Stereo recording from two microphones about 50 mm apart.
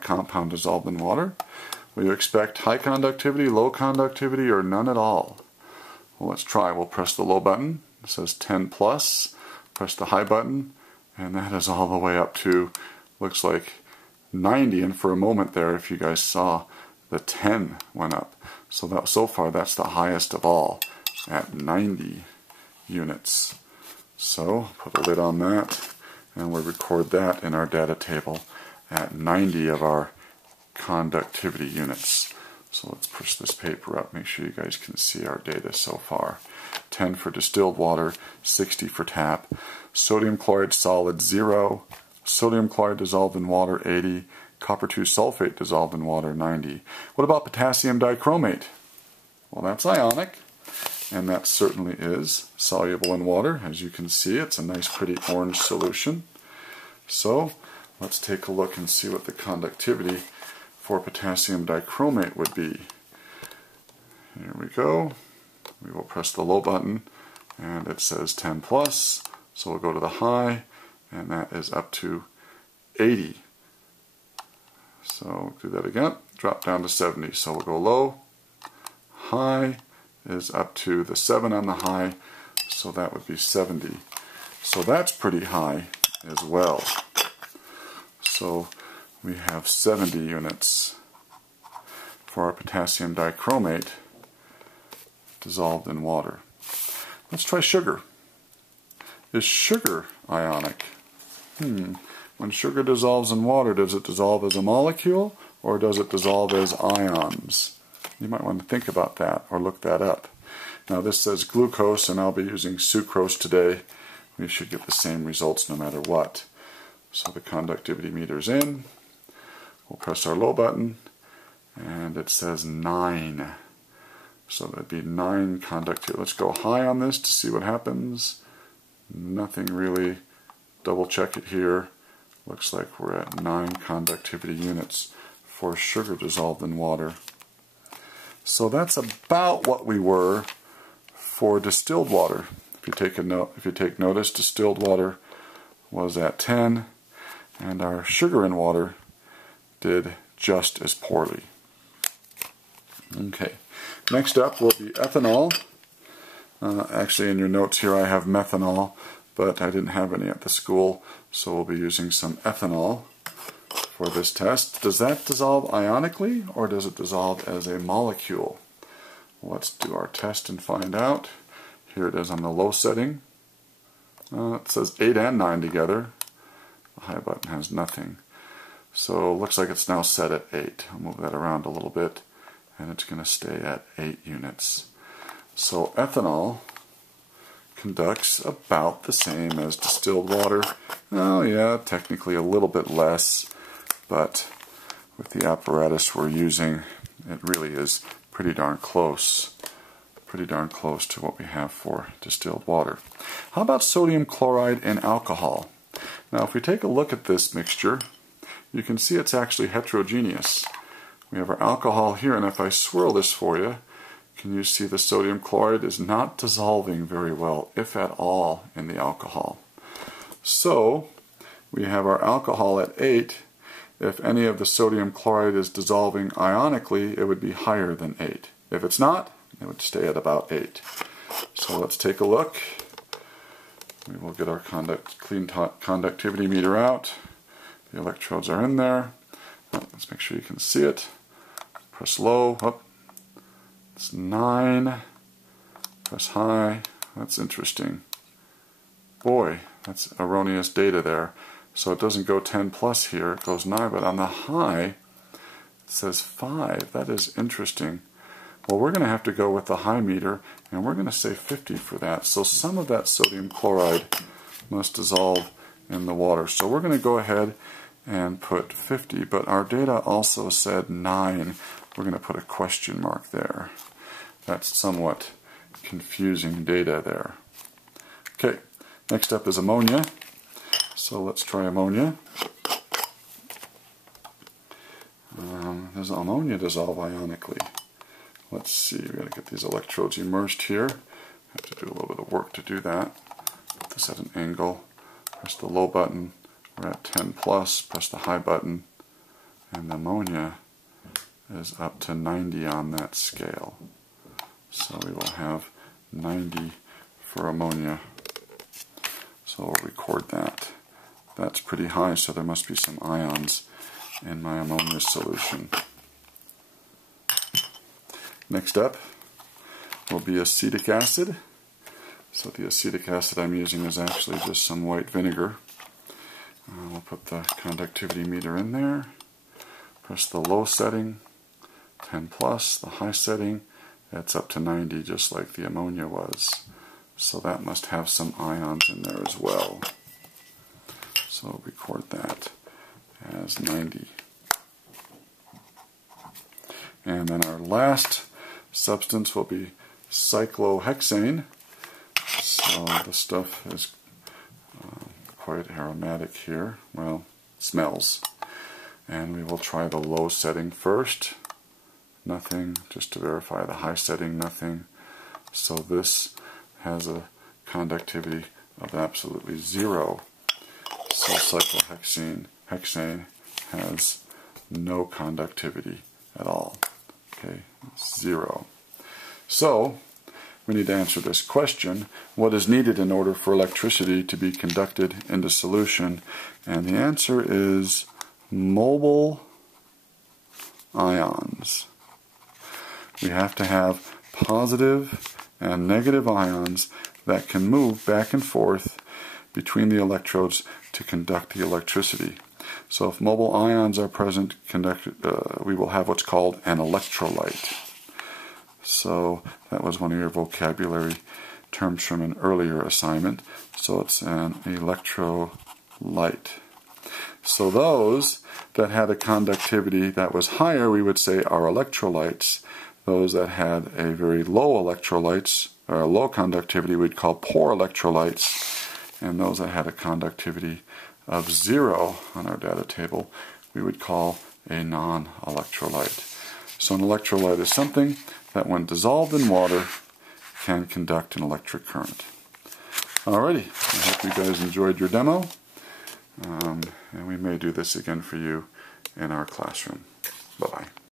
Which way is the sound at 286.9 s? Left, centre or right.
Right.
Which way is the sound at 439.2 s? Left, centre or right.
Centre.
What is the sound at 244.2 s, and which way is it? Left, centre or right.
Speech, right.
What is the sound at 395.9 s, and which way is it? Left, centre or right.
Speech, right.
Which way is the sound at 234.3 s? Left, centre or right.
Centre.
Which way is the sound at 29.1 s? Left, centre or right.
Right.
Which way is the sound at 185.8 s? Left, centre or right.
Right.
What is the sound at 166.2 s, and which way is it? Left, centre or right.
Speech, right.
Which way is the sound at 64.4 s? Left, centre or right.
Centre.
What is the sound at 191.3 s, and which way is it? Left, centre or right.
Speech, right.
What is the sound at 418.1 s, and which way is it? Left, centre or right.
Speech, right.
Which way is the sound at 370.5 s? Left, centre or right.
Centre.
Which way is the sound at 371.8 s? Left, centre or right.
Right.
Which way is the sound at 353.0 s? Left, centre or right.
Right.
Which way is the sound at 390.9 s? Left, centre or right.
Right.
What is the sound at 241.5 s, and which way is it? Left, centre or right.
Tick, centre.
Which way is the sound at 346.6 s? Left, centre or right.
Right.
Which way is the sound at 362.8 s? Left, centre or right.
Right.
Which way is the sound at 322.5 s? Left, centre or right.
Right.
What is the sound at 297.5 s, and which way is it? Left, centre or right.
Speech, right.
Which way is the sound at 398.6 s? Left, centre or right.
Right.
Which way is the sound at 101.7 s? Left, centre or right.
Right.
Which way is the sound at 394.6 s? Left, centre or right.
Right.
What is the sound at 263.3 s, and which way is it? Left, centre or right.
Dishes, centre.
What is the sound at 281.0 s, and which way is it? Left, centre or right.
Speech, right.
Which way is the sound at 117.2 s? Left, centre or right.
Centre.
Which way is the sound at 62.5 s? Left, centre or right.
Right.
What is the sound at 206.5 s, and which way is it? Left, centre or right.
Speech, right.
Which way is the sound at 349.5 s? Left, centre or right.
Right.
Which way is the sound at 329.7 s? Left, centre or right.
Right.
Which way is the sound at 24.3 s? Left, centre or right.
Right.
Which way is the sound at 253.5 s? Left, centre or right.
Right.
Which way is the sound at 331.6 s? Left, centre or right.
Right.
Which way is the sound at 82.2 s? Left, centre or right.
Right.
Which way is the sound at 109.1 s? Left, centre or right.
Right.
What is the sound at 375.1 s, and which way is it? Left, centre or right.
Speech, right.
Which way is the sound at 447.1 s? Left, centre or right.
Centre.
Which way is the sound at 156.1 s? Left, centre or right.
Right.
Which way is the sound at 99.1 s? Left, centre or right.
Right.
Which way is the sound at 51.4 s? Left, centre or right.
Right.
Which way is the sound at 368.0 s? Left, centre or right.
Right.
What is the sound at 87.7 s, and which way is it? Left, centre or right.
Dishes, right.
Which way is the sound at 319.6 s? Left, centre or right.
Right.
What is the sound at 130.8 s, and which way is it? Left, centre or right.
Speech, right.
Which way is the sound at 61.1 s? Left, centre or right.
Right.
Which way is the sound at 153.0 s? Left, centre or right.
Right.